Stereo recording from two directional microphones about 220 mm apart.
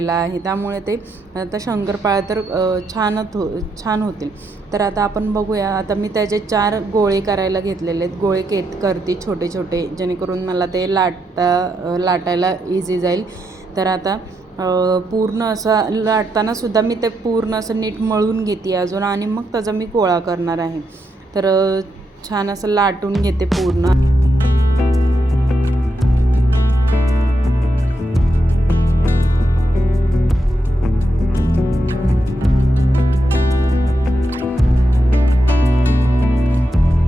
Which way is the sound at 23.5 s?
Centre (ahead or behind).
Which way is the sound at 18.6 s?
15° right (ahead or behind).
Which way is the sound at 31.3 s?
15° left (ahead or behind).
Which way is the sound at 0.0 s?
15° right (ahead or behind).